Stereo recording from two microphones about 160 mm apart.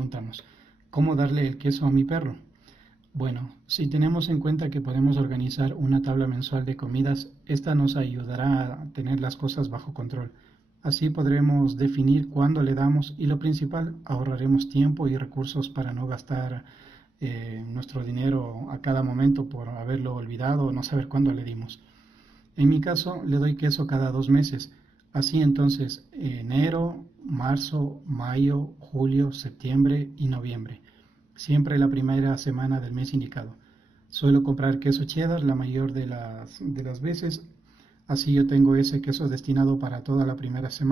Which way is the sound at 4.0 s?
30° right (ahead or behind).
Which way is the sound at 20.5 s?
30° right (ahead or behind).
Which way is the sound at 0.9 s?
30° right (ahead or behind).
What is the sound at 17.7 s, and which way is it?
Speech, 25° right (ahead or behind).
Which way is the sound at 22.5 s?
25° right (ahead or behind).